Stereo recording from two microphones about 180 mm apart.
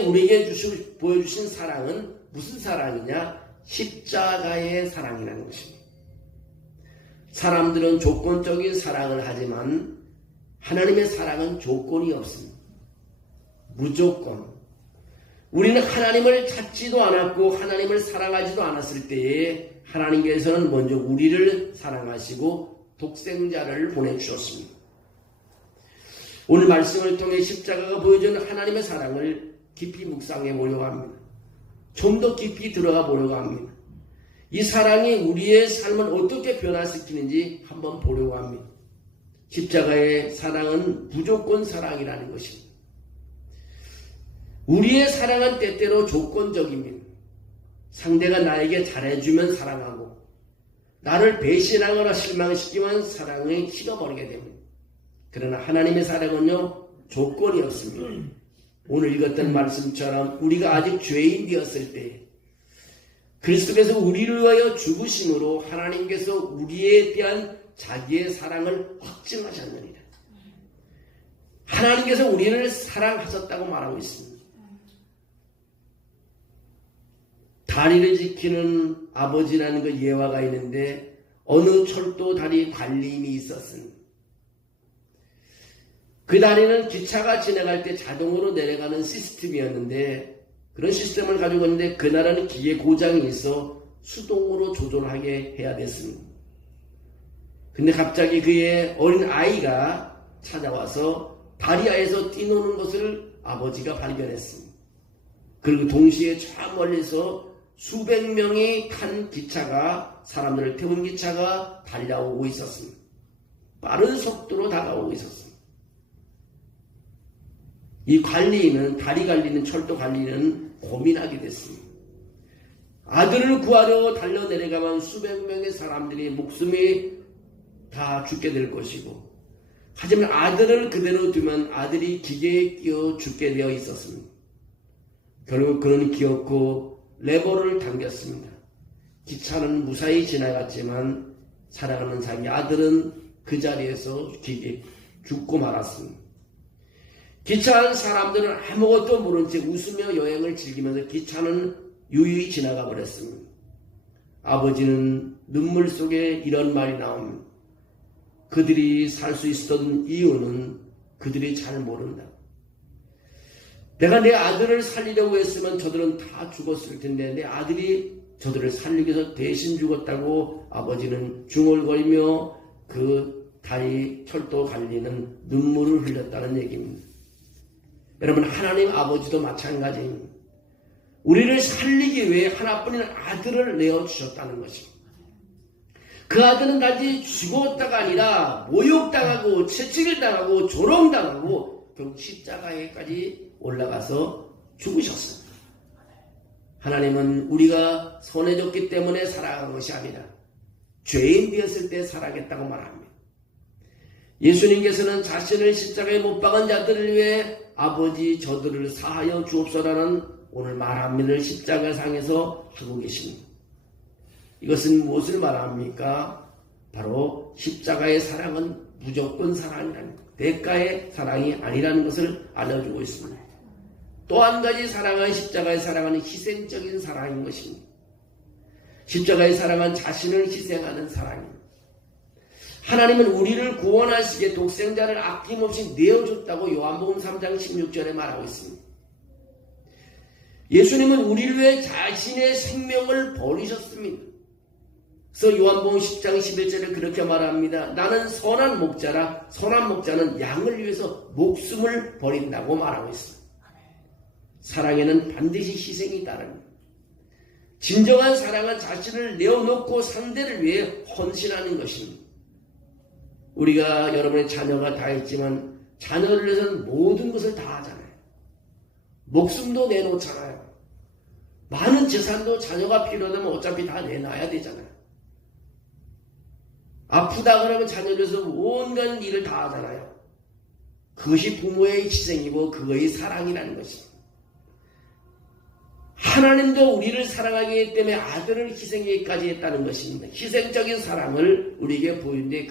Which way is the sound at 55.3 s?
50° left (ahead or behind).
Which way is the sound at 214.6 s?
50° left (ahead or behind).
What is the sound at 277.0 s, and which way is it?
A man's voice, 50° left (ahead or behind).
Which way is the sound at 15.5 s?
50° left (ahead or behind).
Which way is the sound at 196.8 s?
50° left (ahead or behind).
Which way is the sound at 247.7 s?
50° left (ahead or behind).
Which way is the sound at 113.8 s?
50° left (ahead or behind).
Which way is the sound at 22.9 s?
50° left (ahead or behind).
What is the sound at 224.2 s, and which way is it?
A man's voice, 50° left (ahead or behind).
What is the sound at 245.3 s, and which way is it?
Speech, 50° left (ahead or behind).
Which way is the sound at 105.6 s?
50° left (ahead or behind).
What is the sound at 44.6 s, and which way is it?
Cat, 50° left (ahead or behind).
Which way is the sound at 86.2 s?
50° left (ahead or behind).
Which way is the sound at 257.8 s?
50° left (ahead or behind).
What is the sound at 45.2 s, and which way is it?
A man's voice, 50° left (ahead or behind).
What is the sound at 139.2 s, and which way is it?
A man's voice, 50° left (ahead or behind).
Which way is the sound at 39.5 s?
50° left (ahead or behind).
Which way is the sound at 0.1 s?
50° left (ahead or behind).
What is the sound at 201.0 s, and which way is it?
Speech, 50° left (ahead or behind).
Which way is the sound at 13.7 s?
50° left (ahead or behind).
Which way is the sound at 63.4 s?
50° left (ahead or behind).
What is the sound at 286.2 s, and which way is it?
A man's voice, 50° left (ahead or behind).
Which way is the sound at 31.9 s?
50° left (ahead or behind).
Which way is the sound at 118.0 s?
50° left (ahead or behind).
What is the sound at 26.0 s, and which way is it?
Speech, 50° left (ahead or behind).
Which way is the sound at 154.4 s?
50° left (ahead or behind).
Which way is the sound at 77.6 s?
50° left (ahead or behind).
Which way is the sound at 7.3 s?
50° left (ahead or behind).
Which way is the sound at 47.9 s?
55° left (ahead or behind).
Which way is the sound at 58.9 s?
55° left (ahead or behind).